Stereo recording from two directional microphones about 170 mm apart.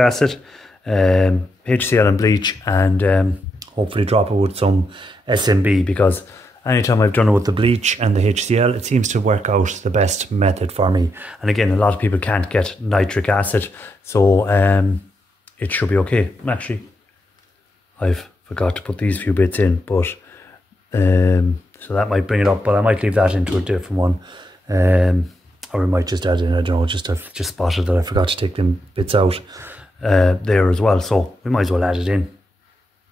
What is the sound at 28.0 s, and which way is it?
Speech, 25° right (ahead or behind).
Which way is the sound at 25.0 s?
Centre (ahead or behind).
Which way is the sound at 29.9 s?
Centre (ahead or behind).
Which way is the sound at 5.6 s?
Centre (ahead or behind).